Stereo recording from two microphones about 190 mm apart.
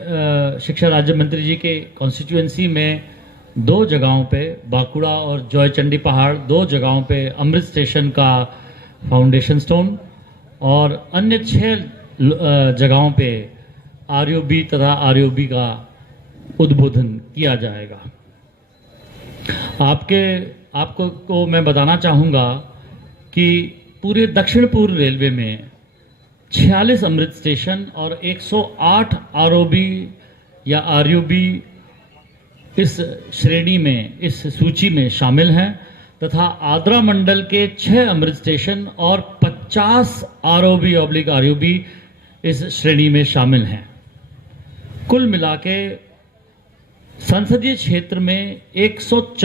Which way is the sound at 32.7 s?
55° right (ahead or behind).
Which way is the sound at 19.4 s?
55° right (ahead or behind).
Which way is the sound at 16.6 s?
55° right (ahead or behind).